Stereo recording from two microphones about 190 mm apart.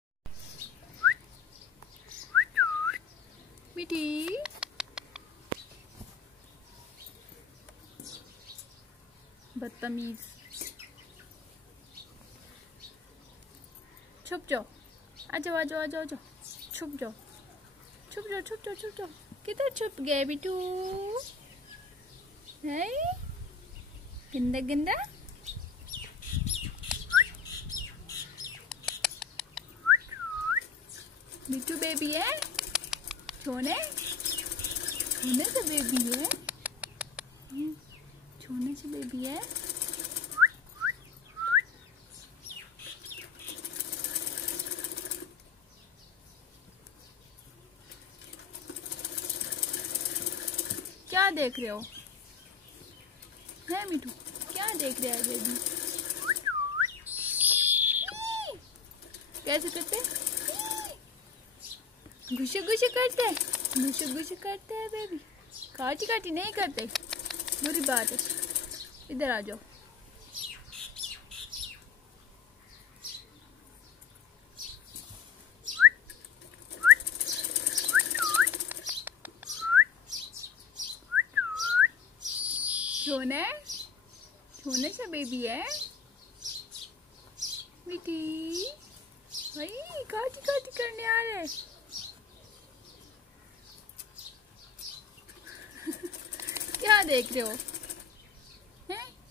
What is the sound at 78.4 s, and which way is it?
Chirp, 10° right (ahead or behind).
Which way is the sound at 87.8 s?
10° right (ahead or behind).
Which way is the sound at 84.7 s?
10° right (ahead or behind).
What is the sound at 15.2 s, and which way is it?
Speech, 10° right (ahead or behind).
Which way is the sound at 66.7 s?
Centre (ahead or behind).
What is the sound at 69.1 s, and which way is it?
Speech, 10° right (ahead or behind).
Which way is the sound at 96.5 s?
15° right (ahead or behind).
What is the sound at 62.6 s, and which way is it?
Speech, 15° right (ahead or behind).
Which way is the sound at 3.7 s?
5° right (ahead or behind).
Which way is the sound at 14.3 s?
10° right (ahead or behind).